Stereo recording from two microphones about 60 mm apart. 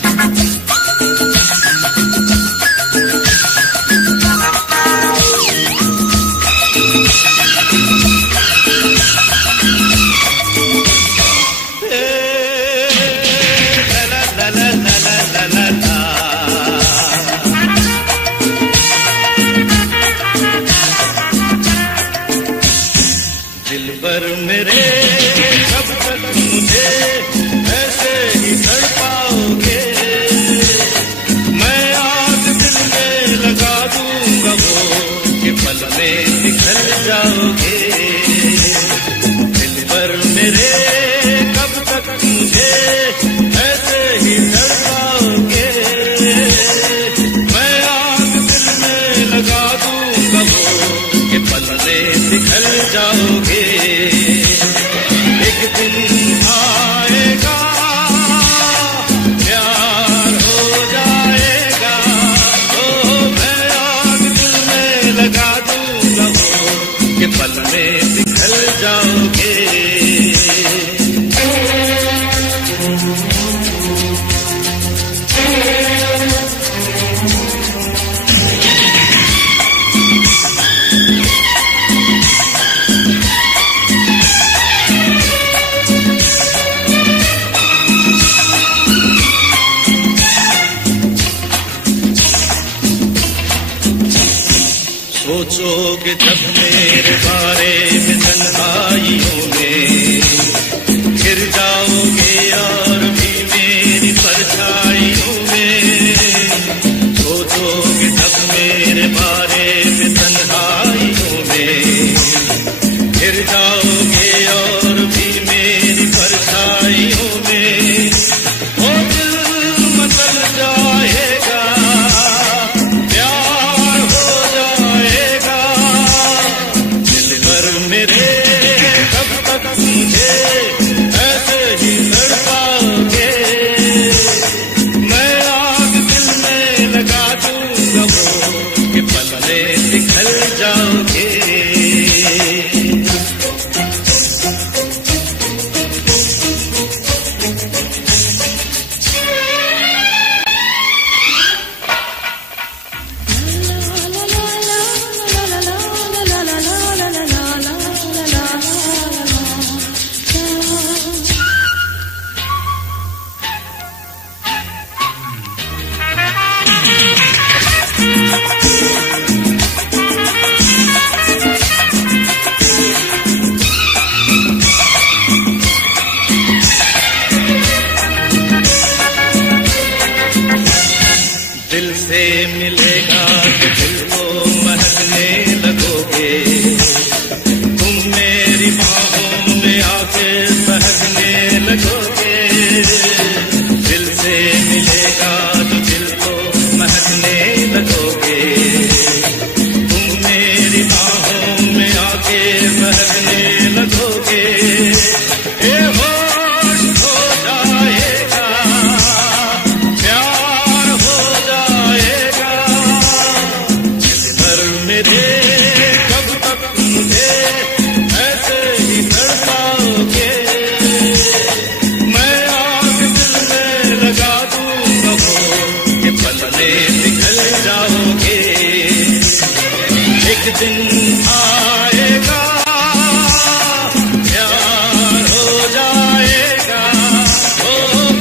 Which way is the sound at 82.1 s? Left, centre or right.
Left.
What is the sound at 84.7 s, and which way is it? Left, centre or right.
Music, left.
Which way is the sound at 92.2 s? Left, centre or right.
Left.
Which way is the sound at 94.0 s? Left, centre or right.
Left.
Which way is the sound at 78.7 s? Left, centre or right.
Left.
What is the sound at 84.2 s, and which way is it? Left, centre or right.
Music, left.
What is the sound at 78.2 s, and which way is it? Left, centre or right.
Music, left.